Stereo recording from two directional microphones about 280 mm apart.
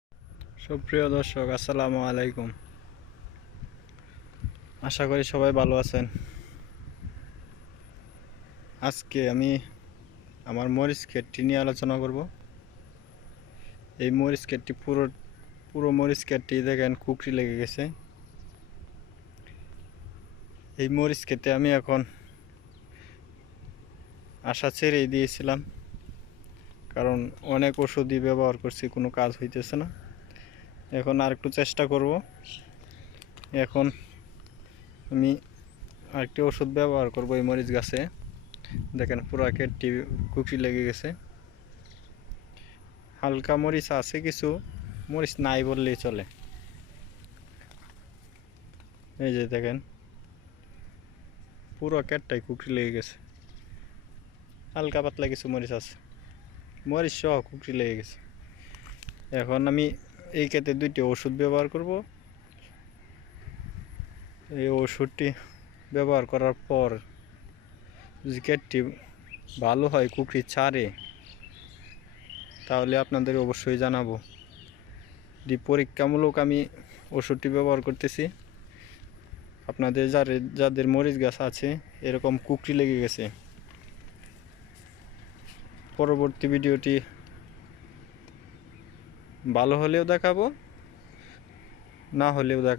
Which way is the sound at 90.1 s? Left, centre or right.
Centre.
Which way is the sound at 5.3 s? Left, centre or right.
Left.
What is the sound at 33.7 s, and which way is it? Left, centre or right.
Speech, left.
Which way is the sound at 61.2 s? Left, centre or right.
Left.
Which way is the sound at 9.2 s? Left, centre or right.
Left.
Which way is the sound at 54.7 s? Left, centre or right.
Left.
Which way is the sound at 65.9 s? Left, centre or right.
Left.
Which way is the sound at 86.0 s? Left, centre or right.
Left.